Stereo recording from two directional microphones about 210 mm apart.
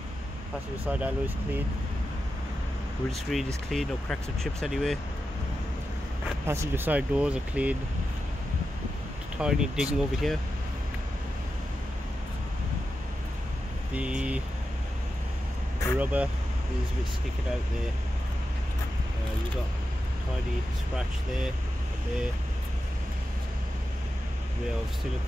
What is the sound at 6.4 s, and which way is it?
Speech, 10° right (ahead or behind).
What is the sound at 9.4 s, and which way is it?
Speech, 5° right (ahead or behind).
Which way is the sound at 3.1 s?
Centre (ahead or behind).